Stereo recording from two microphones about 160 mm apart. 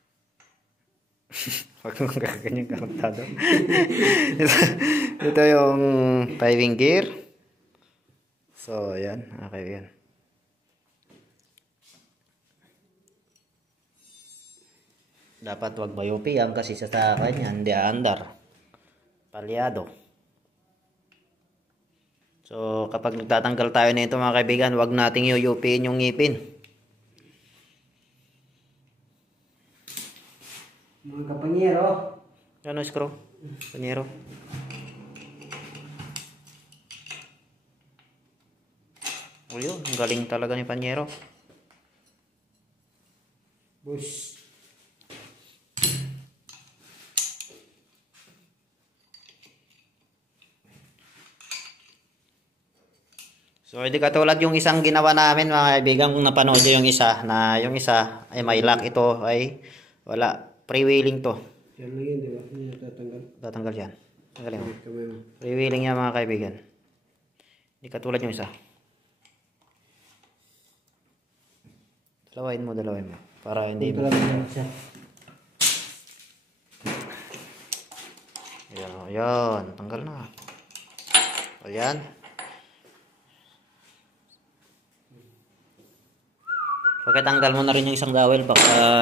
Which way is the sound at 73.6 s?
55° right (ahead or behind).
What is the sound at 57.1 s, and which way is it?
Speech, 20° right (ahead or behind).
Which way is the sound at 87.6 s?
40° right (ahead or behind).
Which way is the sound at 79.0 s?
5° right (ahead or behind).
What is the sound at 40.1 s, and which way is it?
Speech, 5° right (ahead or behind).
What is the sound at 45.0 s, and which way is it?
Door, 15° right (ahead or behind).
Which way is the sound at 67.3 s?
5° right (ahead or behind).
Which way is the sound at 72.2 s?
25° right (ahead or behind).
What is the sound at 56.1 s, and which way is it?
A man's voice, 55° right (ahead or behind).